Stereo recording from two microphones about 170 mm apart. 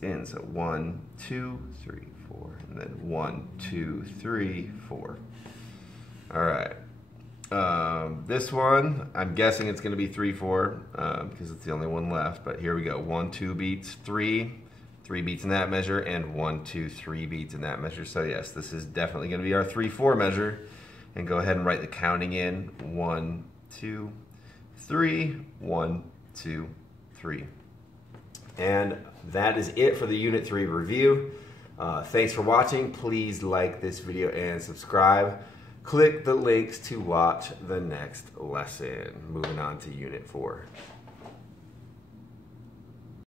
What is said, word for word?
in. So one, two, three, four, and then one, two, three, four. All right. Um, this one, I'm guessing it's going to be three, four, uh, because it's the only one left. But here we go. One, two beats three, three beats in that measure, and one, two, three beats in that measure. So yes, this is definitely going to be our three, four measure. And go ahead and write the counting in. One, two, three, one, two, three. And that is it for the Unit three review. Uh, thanks for watching. Please like this video and subscribe. Click the links to watch the next lesson. Moving on to Unit four.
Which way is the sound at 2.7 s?
5° left (ahead or behind).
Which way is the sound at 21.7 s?
5° left (ahead or behind).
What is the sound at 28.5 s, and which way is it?
Speech, 20° left (ahead or behind).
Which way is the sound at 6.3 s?
5° left (ahead or behind).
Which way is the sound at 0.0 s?
5° left (ahead or behind).